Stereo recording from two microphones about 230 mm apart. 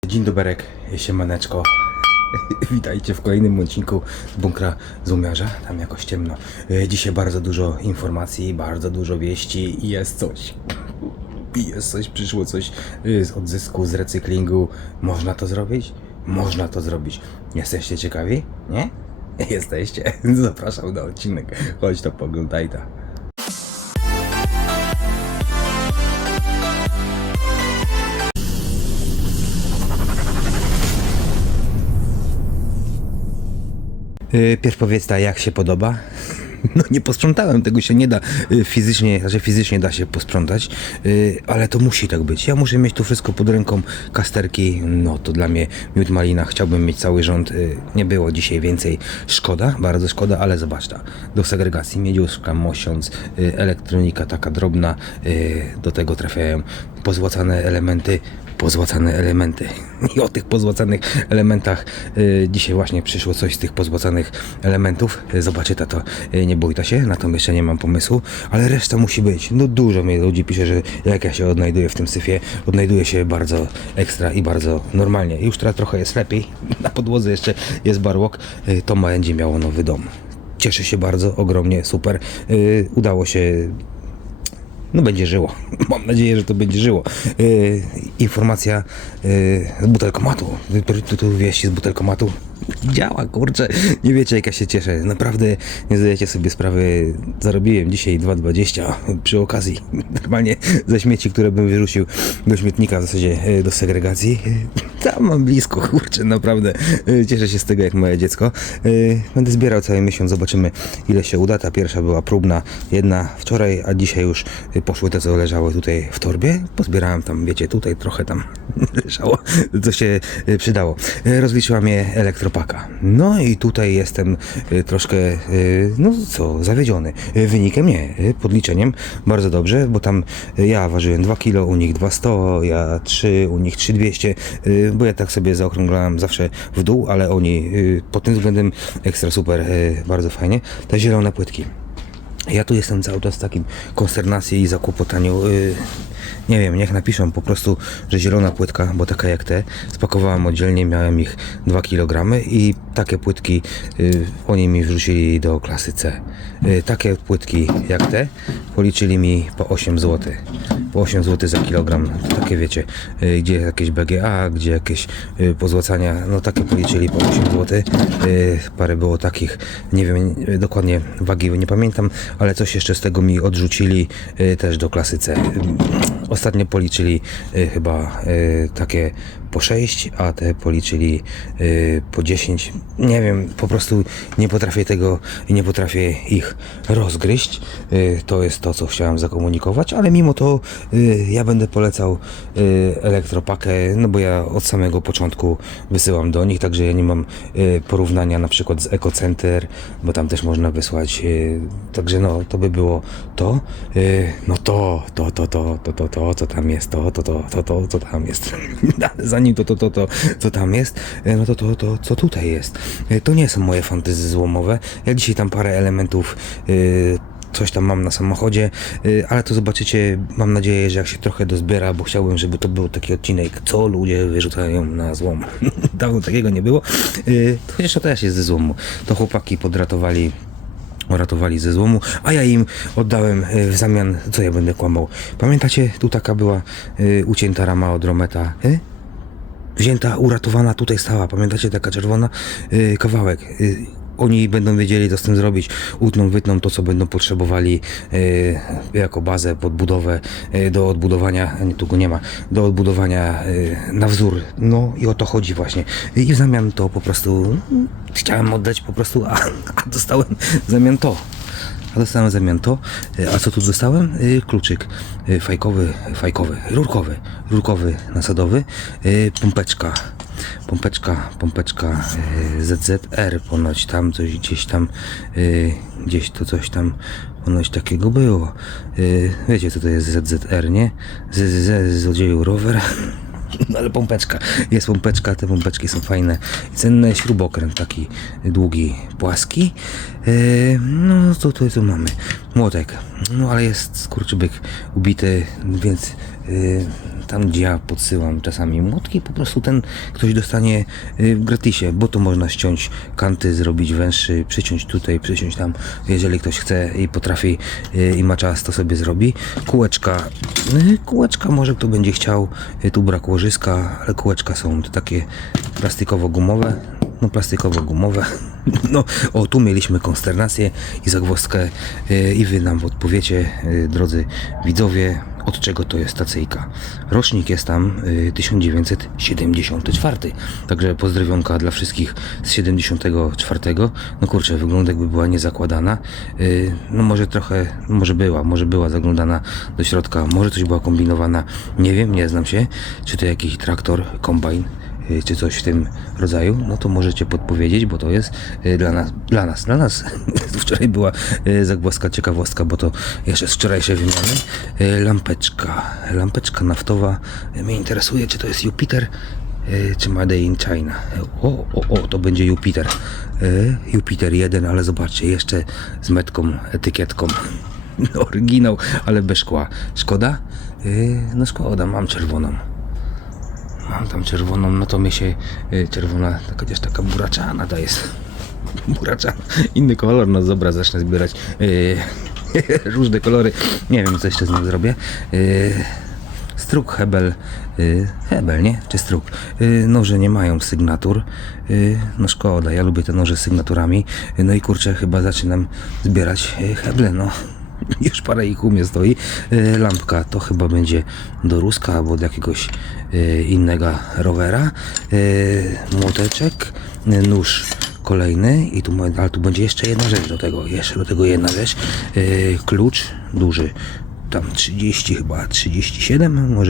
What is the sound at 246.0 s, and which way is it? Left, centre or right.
Speech, left.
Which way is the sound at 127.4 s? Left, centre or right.
Centre.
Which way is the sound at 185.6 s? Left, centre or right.
Left.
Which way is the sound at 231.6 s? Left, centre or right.
Left.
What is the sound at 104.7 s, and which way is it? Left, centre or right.
Speech, centre.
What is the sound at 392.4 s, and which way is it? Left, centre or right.
Speech, left.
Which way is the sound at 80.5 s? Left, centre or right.
Centre.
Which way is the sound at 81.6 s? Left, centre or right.
Left.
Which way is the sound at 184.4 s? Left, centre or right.
Centre.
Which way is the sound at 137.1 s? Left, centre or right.
Left.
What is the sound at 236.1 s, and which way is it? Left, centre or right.
Speech, left.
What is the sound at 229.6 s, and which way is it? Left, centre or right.
Speech, left.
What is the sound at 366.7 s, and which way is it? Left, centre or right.
Speech, centre.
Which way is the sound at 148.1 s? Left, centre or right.
Centre.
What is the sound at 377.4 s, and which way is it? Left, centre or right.
Speech, left.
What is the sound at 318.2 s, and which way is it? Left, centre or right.
Speech, left.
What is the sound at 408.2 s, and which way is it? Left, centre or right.
Speech, centre.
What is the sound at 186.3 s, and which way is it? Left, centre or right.
Speech, centre.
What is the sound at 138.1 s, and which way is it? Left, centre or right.
Speech, left.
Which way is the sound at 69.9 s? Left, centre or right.
Centre.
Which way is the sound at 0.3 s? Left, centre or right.
Left.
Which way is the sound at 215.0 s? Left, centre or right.
Left.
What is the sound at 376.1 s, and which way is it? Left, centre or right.
Speech, centre.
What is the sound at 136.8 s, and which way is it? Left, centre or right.
Speech, left.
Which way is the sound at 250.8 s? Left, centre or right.
Left.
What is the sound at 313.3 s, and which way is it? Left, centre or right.
Speech, centre.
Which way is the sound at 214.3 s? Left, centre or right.
Left.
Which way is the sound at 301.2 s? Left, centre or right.
Centre.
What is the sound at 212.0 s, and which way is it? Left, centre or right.
Speech, centre.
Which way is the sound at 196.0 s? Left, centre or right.
Left.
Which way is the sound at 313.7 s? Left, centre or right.
Left.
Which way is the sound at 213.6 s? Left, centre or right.
Left.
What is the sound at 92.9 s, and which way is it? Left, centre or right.
Speech, centre.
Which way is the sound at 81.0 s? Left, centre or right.
Left.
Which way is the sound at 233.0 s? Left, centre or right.
Left.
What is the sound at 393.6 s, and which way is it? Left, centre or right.
Speech, left.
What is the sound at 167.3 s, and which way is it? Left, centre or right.
Speech, left.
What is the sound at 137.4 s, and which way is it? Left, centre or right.
Speech, centre.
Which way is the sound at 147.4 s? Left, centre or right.
Left.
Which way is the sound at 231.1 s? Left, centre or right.
Left.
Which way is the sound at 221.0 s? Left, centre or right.
Left.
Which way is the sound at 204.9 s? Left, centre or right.
Left.